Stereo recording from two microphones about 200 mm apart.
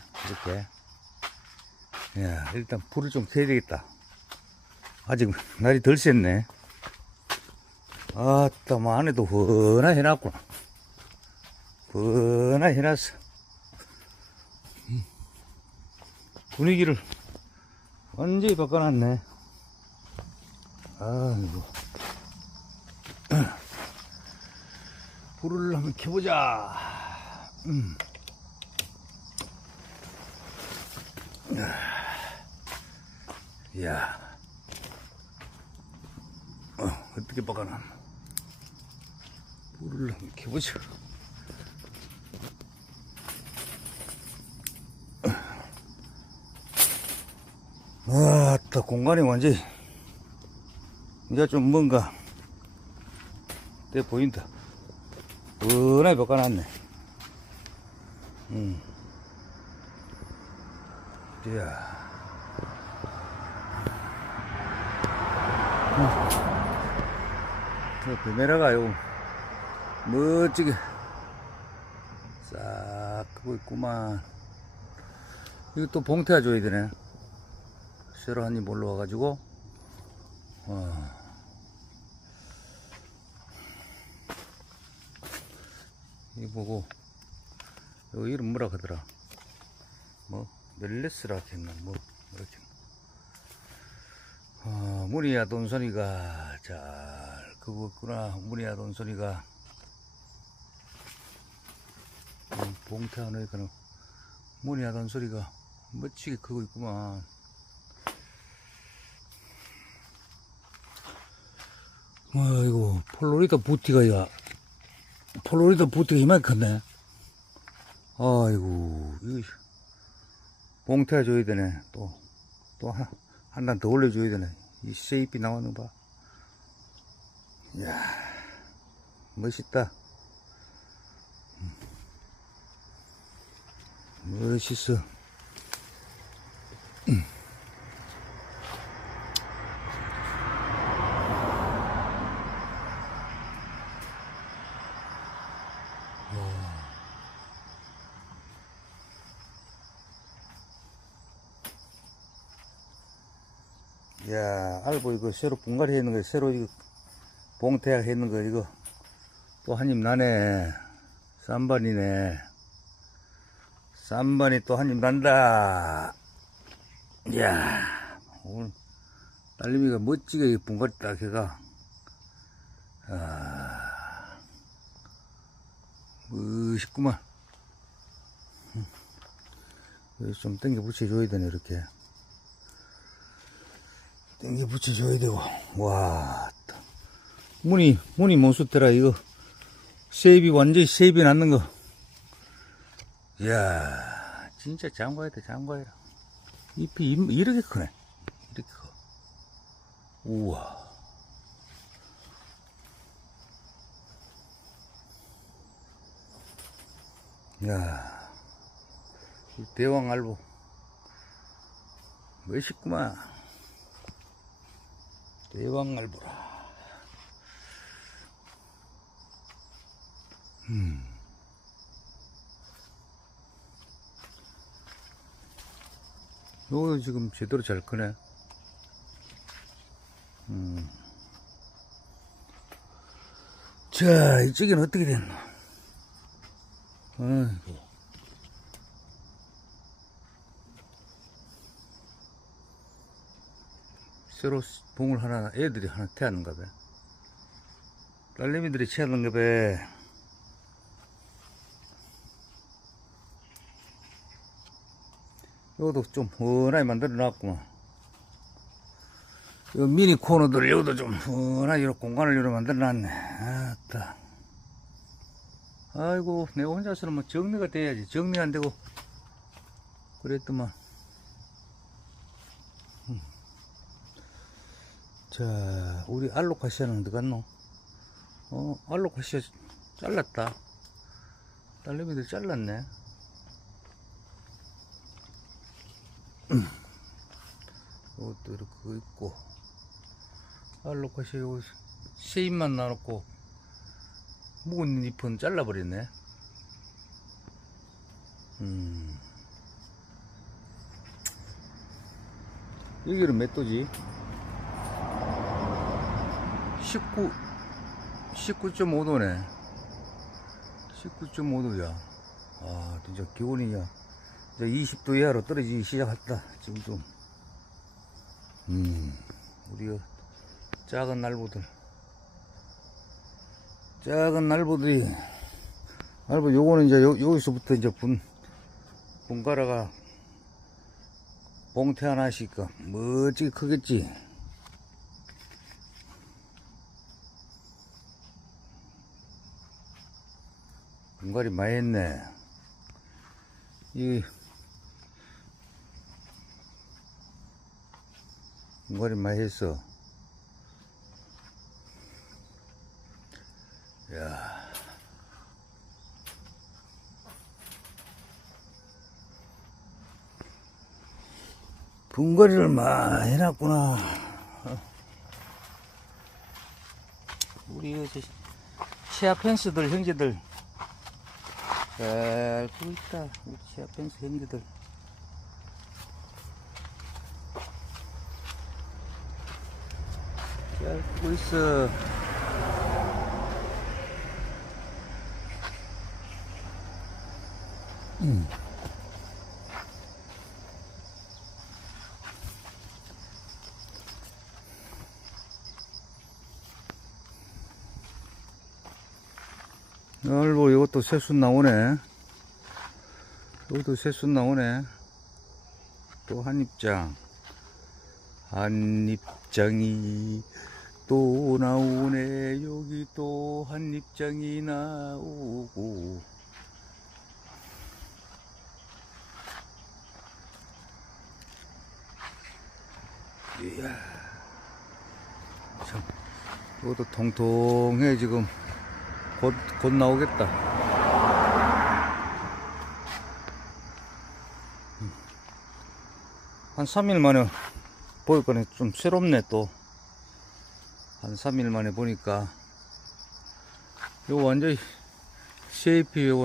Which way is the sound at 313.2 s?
10° left (ahead or behind).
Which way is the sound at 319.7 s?
10° left (ahead or behind).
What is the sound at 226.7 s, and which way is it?
Speech, 20° left (ahead or behind).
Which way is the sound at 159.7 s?
10° left (ahead or behind).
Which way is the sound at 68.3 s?
15° left (ahead or behind).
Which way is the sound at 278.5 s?
5° left (ahead or behind).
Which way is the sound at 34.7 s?
35° left (ahead or behind).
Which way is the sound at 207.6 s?
10° left (ahead or behind).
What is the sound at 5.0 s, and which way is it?
Speech, centre (ahead or behind).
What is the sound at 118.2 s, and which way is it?
Speech, 20° left (ahead or behind).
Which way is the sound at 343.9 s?
10° left (ahead or behind).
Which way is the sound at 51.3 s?
5° right (ahead or behind).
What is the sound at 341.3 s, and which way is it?
Speech, 5° left (ahead or behind).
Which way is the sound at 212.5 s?
10° left (ahead or behind).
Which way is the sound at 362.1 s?
10° left (ahead or behind).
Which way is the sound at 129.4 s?
15° left (ahead or behind).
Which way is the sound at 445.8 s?
5° left (ahead or behind).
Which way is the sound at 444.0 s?
Centre (ahead or behind).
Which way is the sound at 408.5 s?
5° right (ahead or behind).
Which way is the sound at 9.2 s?
15° right (ahead or behind).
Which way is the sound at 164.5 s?
20° left (ahead or behind).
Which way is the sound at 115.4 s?
30° left (ahead or behind).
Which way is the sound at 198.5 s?
5° left (ahead or behind).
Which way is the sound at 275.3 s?
20° left (ahead or behind).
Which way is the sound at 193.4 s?
Centre (ahead or behind).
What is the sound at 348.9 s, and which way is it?
Speech, 15° left (ahead or behind).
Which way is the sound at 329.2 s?
10° left (ahead or behind).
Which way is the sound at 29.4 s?
35° left (ahead or behind).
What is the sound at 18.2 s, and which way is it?
Speech, 25° left (ahead or behind).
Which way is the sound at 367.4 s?
Centre (ahead or behind).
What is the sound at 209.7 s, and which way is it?
Speech, 10° left (ahead or behind).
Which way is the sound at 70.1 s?
15° left (ahead or behind).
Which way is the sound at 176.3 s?
Centre (ahead or behind).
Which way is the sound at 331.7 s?
Centre (ahead or behind).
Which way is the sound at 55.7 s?
25° right (ahead or behind).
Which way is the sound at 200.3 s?
5° left (ahead or behind).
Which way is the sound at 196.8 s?
20° left (ahead or behind).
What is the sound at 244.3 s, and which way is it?
Speech, 5° left (ahead or behind).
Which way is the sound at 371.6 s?
15° left (ahead or behind).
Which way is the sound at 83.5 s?
20° left (ahead or behind).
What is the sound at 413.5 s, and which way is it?
Cricket, 5° right (ahead or behind).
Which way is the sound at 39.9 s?
5° left (ahead or behind).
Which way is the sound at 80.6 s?
10° left (ahead or behind).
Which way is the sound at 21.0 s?
20° left (ahead or behind).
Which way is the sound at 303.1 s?
20° left (ahead or behind).